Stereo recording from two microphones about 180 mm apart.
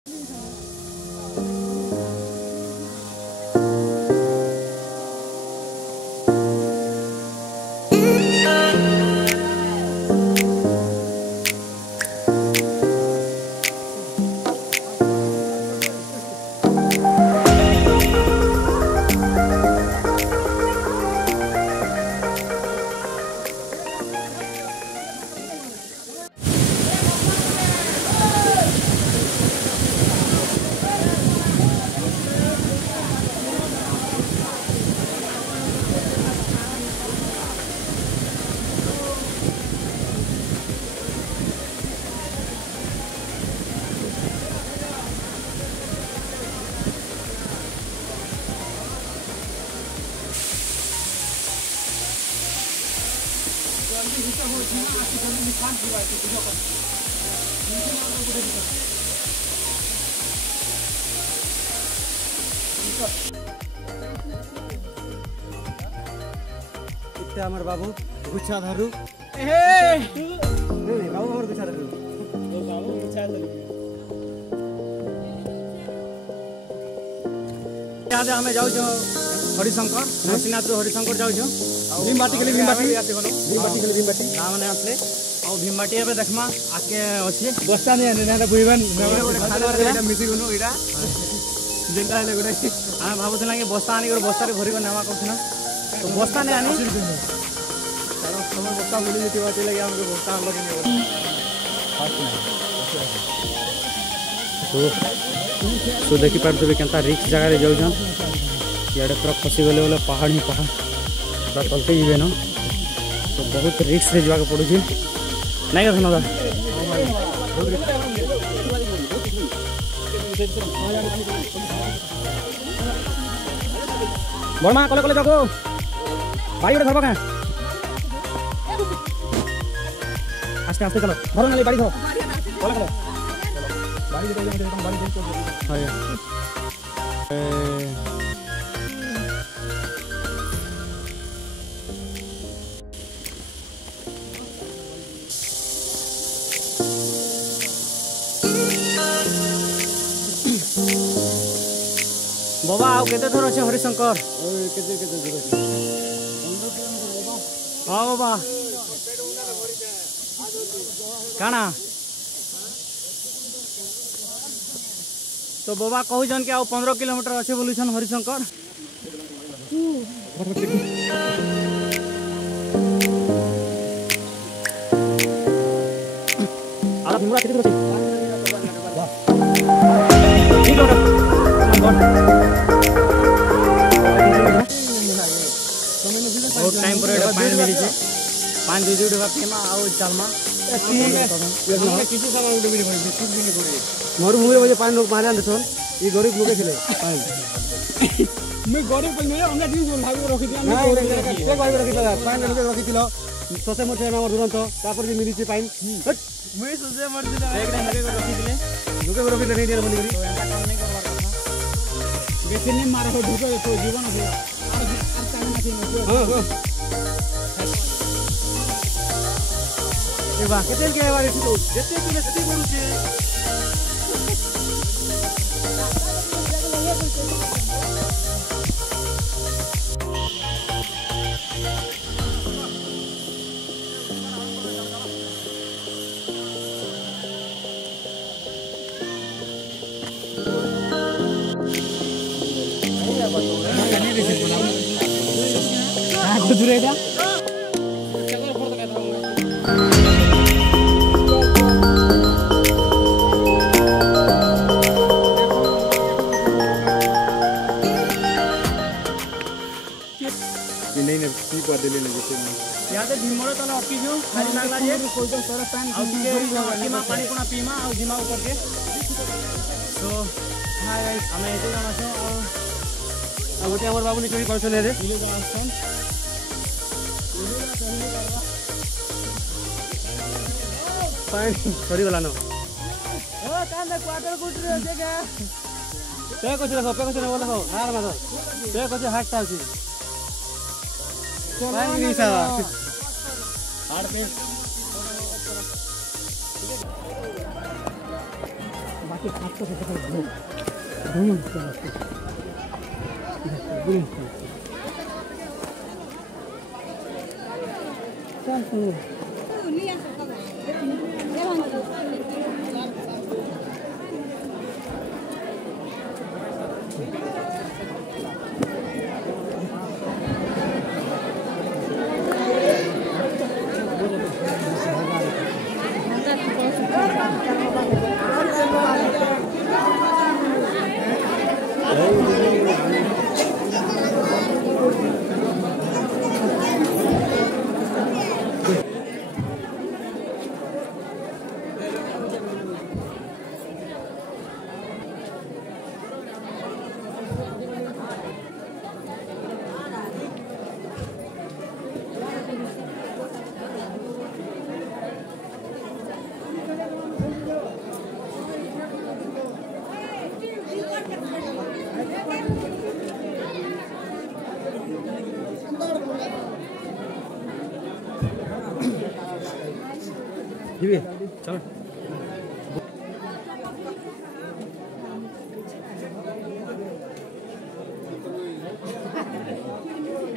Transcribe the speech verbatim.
इत्ते आमार बाबू गुच्छा धरु ए ए बाबू हमर गुच्छा धरु ओ बाबू गुच्छा धरु आज हमें जाउ जो हरिशंकर नरसिंहनाथ हरिशंकर जाउ जो भीमबाटी के लिए भीमबाटी आते गलो भीमबाटी के लिए भीमबाटी ना माने आसले और भीमबाटी पे देखमा आके अछि बस्ता नहीं आने ना बुइबन खाना रे मिसी गुनो इडा जेंटा ले गुडा हां भाबुथना कि बस्ता आनी कर बस्ता रे भरी को नामा कहना तो बस्ता नहीं आनी कारण समय बस्ता मिली जेती बात लगे हमके बस्ता हम लगे नहीं तो तो देखि पार देबे केनता रिक्स जगह रे जाउ जन याडे पूरा खसी गले वाला पहाड़ ही पहाड़ पूरा चलते जीवे न तो बहुत रिक्स रे जाके पड़ू छी नहीं का सुना बड़मा कले कले जाको बाड़ी उठे धरबा का आस्ते आस्ते चलो धरो ना बाड़ी धरो कले कले बाड़ी दे दे बाड़ी दे हाय बाबा आउ केते दूर अछि हरिशंकर ओए केते केते दूर अछि पंद्रह किलोमीटर बाबा हां बाबा काना तो बाबा कहू जन के आउ पंद्रह किलोमीटर अछि बोलुछन हरिशंकर आला भीमरा केते दूर अछि बहुत टाइम पर पानी मिली छे पानी दे देबा फेमा आउ चालमा किसी सामान उडे भी नहीं कुछ भी नहीं पड़े मोर मुए वजे पानी लोग मारे आंदछन ई गरीब लोग छले मैं गरीब पे नहीं हमरा दिन जोन भाग रखि दिया मैं एक भाग रखि दिला पानी रखि दिलो सोसे मोटे हमर दुरंत तापर भी मिली छे पानी मुई सोचे मरती ना एक दिन लगे को रखी दिले लगे को रखी नहीं दिले बोली करी तो एंता काम नहीं करवार था बेसी नहीं मारे हो ढुके तो जीवन हो और टाइम नहीं हो हो ए बा केते के बारे तो जते पिले सेती करू छे Kudure dah. Ini ni si pada ni lagi tu. Yang ada di mana tu lah okey jo. Hari nangla je. Kau tu salah pan. Okey, okey mah pani kuna pima, और जिमा ऊपर के. So, hi guys, हमें itu kan masuk. अब उठे हमारे बाबू ने कभी कौन सा ले रहे? इले का आसान. पानी सॉरी वाला नो ओ कान दे क्वार्टर कुछ रे देगा ते कुछ रखो पे कुछ बोला हो हार मत ते कुछ हाथ टाल सी पानी नहीं सा हार पे बाकी हाथ तो से घूम घूम घूम चल सुन Ini, चलो.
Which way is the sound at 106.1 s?
5° left (ahead or behind).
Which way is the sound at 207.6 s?
Centre (ahead or behind).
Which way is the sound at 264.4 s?
15° left (ahead or behind).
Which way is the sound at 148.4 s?
Centre (ahead or behind).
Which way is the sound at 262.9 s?
Centre (ahead or behind).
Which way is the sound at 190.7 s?
45° right (ahead or behind).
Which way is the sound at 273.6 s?
5° right (ahead or behind).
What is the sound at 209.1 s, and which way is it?
Music, 10° right (ahead or behind).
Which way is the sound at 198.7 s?
35° left (ahead or behind).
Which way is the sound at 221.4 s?
Centre (ahead or behind).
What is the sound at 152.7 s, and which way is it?
Speech, 5° left (ahead or behind).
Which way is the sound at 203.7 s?
10° right (ahead or behind).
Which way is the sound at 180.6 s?
Centre (ahead or behind).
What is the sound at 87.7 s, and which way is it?
Speech, 50° right (ahead or behind).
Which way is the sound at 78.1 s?
Centre (ahead or behind).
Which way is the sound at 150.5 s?
20° left (ahead or behind).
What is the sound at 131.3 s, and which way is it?
Speech, 25° left (ahead or behind).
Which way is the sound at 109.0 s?
5° left (ahead or behind).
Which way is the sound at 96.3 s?
10° right (ahead or behind).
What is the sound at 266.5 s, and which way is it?
Speech, 5° left (ahead or behind).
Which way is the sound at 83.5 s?
25° left (ahead or behind).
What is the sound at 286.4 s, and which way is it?
Speech, centre (ahead or behind).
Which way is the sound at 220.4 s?
10° left (ahead or behind).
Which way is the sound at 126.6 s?
20° left (ahead or behind).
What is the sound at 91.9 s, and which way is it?
Speech, 10° right (ahead or behind).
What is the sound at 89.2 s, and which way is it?
Speech, 10° right (ahead or behind).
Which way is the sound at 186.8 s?
Centre (ahead or behind).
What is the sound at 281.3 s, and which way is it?
Speech, 5° left (ahead or behind).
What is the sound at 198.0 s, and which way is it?
Music, 35° left (ahead or behind).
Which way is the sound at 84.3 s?
5° left (ahead or behind).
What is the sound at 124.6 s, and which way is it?
Speech, 20° left (ahead or behind).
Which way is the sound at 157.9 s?
10° left (ahead or behind).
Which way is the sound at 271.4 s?
5° right (ahead or behind).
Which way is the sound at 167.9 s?
Centre (ahead or behind).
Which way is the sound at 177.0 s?
Centre (ahead or behind).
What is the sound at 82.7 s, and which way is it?
Speech, 5° right (ahead or behind).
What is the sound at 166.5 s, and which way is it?
Speech, centre (ahead or behind).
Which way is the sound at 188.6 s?
5° right (ahead or behind).